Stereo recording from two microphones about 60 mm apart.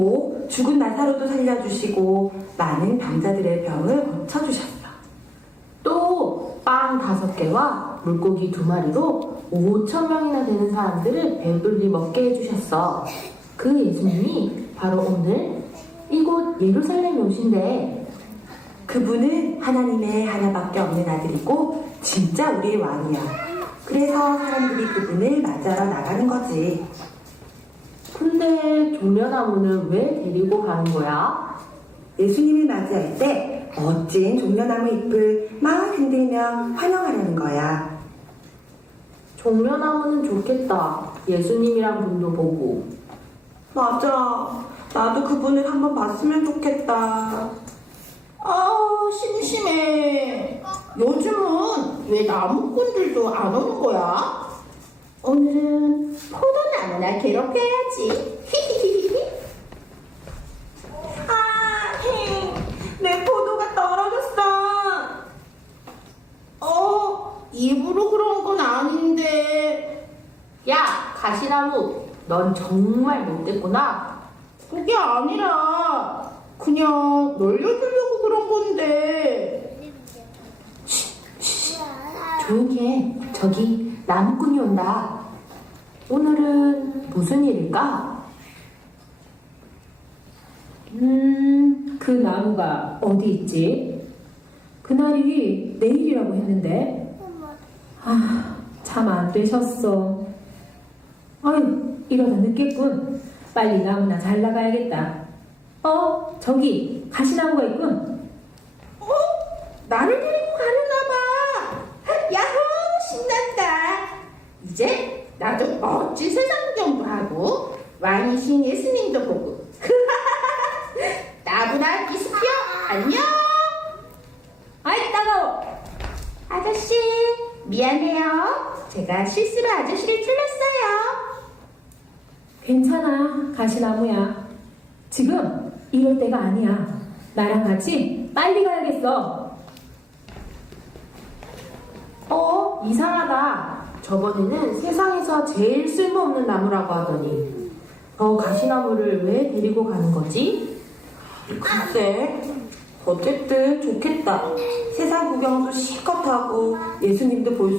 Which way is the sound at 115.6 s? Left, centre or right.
Right.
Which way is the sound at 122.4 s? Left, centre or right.
Right.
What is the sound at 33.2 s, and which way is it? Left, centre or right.
A woman's voice, right.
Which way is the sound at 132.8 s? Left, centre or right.
Right.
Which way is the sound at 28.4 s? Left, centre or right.
Right.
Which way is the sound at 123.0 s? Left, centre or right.
Right.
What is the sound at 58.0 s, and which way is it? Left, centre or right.
Speech, left.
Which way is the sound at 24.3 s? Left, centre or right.
Right.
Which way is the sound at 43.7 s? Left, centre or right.
Right.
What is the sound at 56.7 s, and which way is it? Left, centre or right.
Speech, right.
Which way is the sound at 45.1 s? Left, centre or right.
Right.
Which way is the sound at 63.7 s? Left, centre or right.
Right.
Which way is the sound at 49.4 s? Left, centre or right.
Right.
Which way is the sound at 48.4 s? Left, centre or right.
Right.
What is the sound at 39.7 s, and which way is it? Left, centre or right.
A woman's voice, right.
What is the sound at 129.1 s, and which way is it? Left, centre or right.
Female singing, right.